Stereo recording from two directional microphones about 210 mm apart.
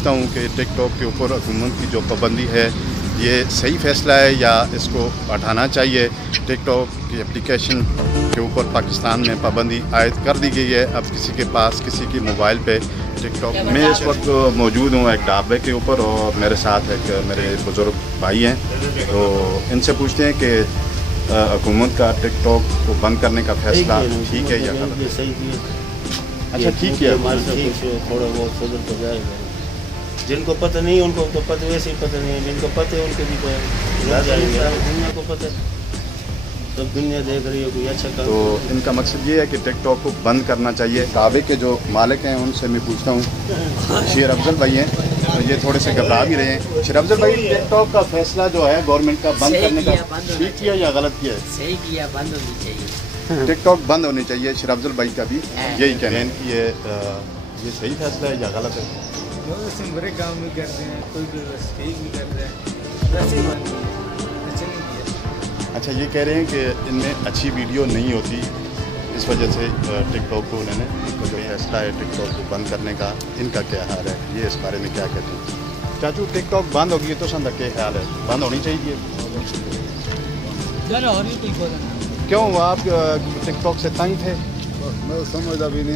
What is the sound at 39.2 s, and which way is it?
Speech, 15° left (ahead or behind).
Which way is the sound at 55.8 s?
Centre (ahead or behind).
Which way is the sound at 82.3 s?
Centre (ahead or behind).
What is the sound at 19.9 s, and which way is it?
Speech, 10° left (ahead or behind).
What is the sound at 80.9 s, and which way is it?
Speech, 35° right (ahead or behind).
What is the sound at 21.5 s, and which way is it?
Speech, 10° left (ahead or behind).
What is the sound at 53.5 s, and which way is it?
Speech, 15° left (ahead or behind).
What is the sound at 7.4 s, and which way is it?
Speech, 5° left (ahead or behind).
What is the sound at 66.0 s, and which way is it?
Speech, 10° right (ahead or behind).